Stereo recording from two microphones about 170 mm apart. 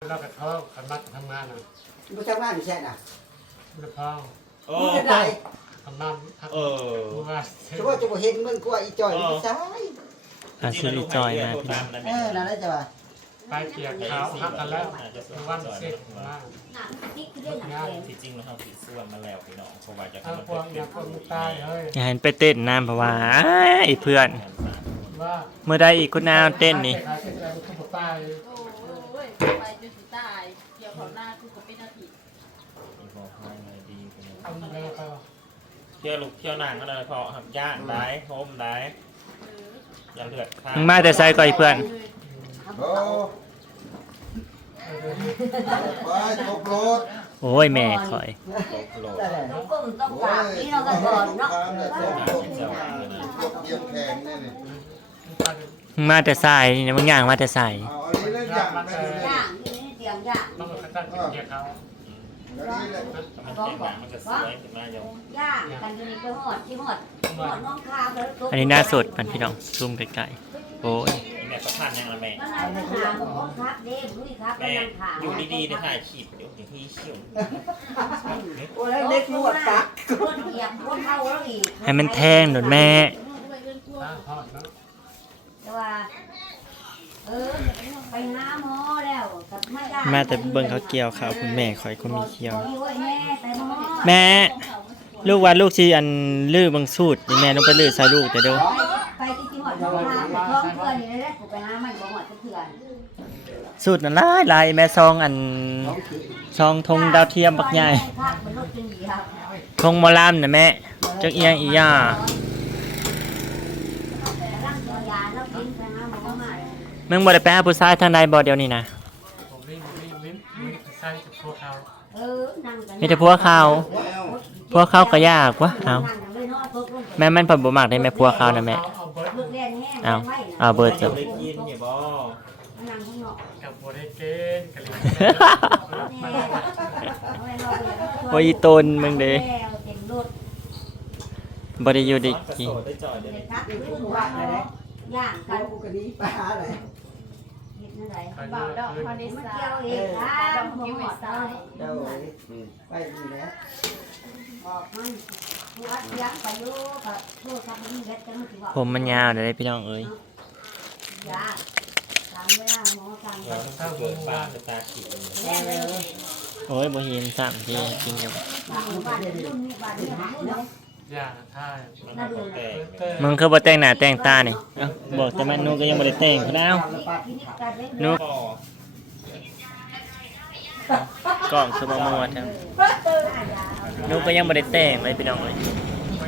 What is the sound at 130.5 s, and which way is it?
Speech, 10° right (ahead or behind).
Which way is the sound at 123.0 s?
5° right (ahead or behind).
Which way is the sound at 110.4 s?
15° right (ahead or behind).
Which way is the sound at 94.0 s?
Centre (ahead or behind).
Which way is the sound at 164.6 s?
35° right (ahead or behind).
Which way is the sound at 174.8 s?
35° right (ahead or behind).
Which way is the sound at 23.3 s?
15° left (ahead or behind).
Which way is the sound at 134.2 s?
Centre (ahead or behind).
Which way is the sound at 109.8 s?
5° right (ahead or behind).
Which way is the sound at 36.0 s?
40° right (ahead or behind).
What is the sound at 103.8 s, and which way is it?
Speech, 20° right (ahead or behind).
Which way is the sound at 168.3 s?
Centre (ahead or behind).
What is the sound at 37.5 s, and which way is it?
A man's voice, 30° right (ahead or behind).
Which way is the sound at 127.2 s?
5° right (ahead or behind).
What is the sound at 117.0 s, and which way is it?
A man's voice, 10° right (ahead or behind).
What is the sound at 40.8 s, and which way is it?
Speech, 5° left (ahead or behind).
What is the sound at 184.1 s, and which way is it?
Speech, 5° right (ahead or behind).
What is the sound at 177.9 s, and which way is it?
Speech, 5° right (ahead or behind).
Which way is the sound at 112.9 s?
90° right.